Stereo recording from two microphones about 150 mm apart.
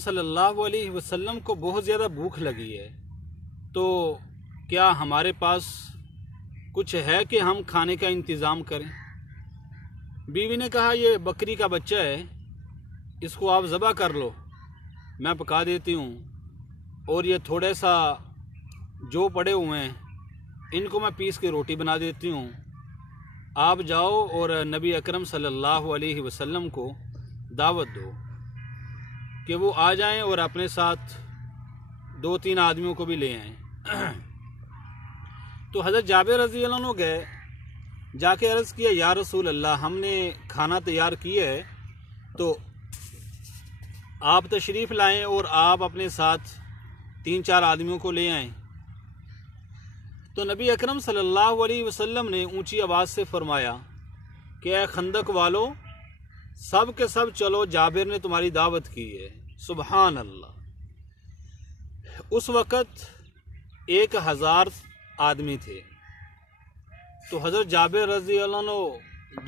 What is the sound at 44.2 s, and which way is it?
Speech, 15° left (ahead or behind).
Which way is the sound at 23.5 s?
15° left (ahead or behind).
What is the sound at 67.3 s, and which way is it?
Speech, 20° left (ahead or behind).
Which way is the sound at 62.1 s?
20° left (ahead or behind).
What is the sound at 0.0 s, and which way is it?
Speech, 15° left (ahead or behind).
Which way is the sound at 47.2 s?
15° left (ahead or behind).